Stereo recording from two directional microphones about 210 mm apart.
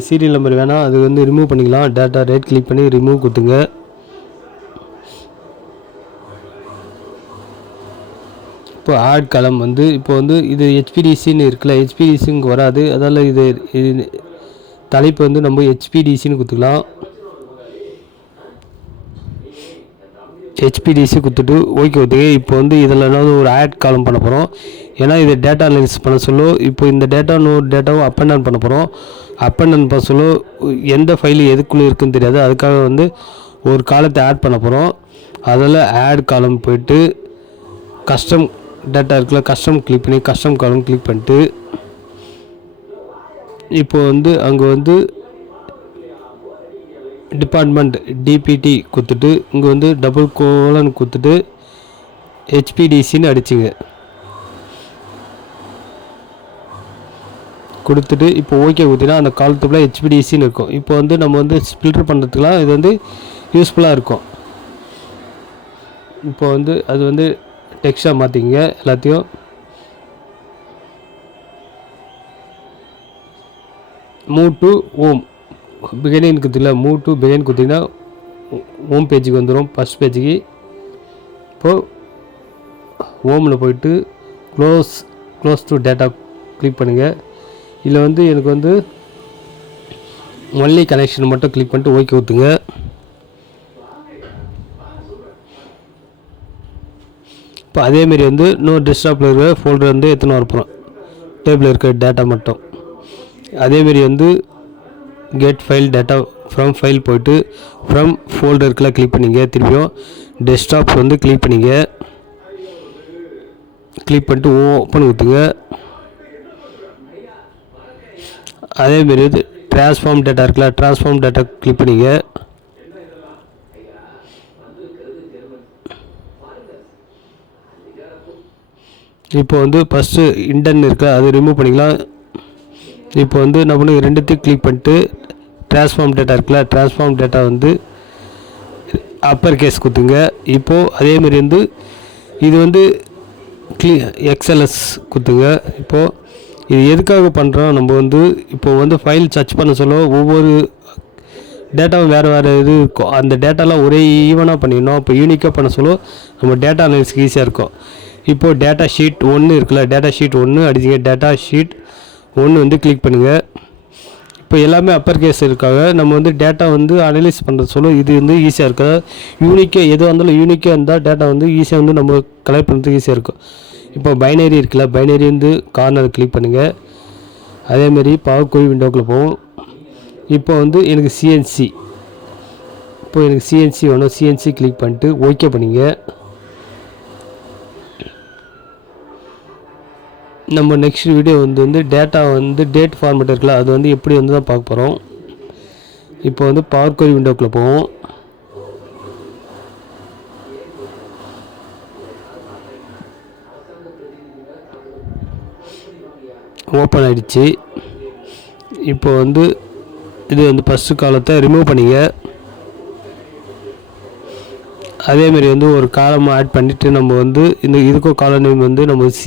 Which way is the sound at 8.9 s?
50° left (ahead or behind).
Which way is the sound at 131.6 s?
55° left (ahead or behind).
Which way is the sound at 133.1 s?
50° left (ahead or behind).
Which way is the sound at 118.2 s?
40° left (ahead or behind).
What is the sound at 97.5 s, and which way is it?
A man's voice, 55° left (ahead or behind).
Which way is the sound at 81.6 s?
45° left (ahead or behind).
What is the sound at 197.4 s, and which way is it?
A man's voice, 50° left (ahead or behind).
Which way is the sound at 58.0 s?
50° left (ahead or behind).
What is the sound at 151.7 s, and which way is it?
A man's voice, 55° left (ahead or behind).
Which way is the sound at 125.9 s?
40° left (ahead or behind).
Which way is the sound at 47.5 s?
50° left (ahead or behind).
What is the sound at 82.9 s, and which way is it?
A man's voice, 40° left (ahead or behind).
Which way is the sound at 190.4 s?
50° left (ahead or behind).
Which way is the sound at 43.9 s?
50° left (ahead or behind).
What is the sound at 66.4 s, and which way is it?
A man's voice, 45° left (ahead or behind).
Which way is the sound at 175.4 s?
50° left (ahead or behind).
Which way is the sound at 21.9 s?
45° left (ahead or behind).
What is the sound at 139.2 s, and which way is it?
A man's voice, 55° left (ahead or behind).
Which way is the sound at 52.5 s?
50° left (ahead or behind).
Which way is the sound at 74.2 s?
45° left (ahead or behind).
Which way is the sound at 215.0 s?
50° left (ahead or behind).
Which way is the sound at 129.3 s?
50° left (ahead or behind).